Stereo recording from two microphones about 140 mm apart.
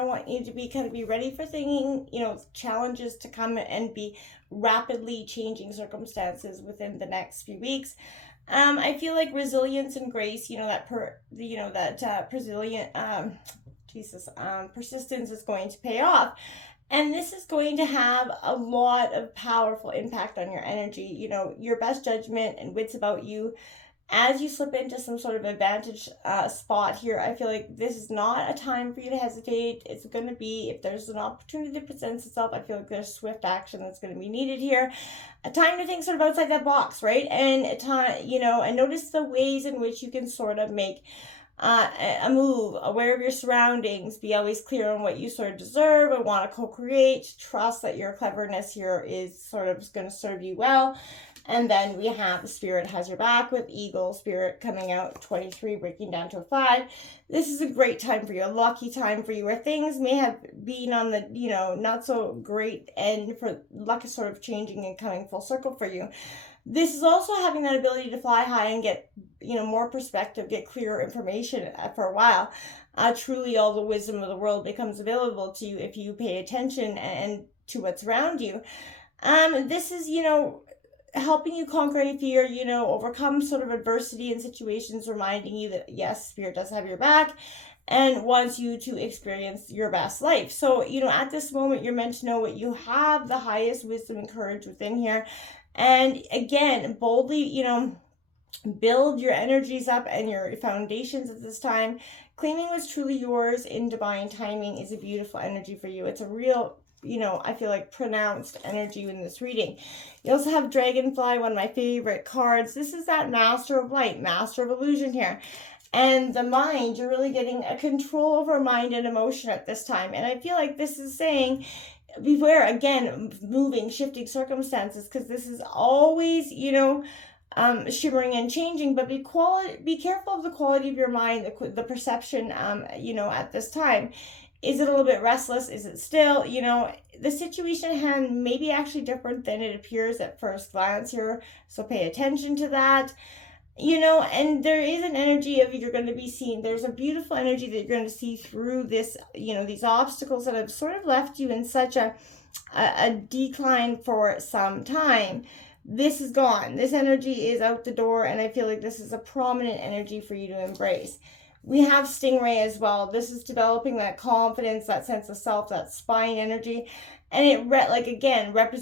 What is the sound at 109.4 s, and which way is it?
Speech, 50° left (ahead or behind).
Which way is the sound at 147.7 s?
60° left (ahead or behind).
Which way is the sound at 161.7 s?
50° left (ahead or behind).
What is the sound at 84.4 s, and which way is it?
Speech, 55° left (ahead or behind).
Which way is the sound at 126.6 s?
60° left (ahead or behind).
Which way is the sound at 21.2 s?
55° left (ahead or behind).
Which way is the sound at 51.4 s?
45° left (ahead or behind).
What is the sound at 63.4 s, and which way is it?
Speech, 50° left (ahead or behind).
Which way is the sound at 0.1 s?
50° left (ahead or behind).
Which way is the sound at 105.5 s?
50° left (ahead or behind).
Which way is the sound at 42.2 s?
50° left (ahead or behind).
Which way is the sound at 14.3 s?
50° left (ahead or behind).